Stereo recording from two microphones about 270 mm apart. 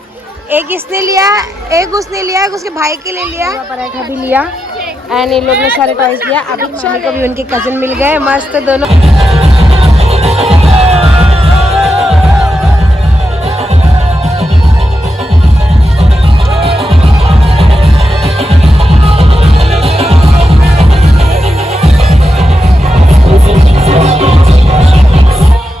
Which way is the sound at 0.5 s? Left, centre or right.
Centre.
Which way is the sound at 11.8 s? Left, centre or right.
Centre.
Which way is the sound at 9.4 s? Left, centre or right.
Right.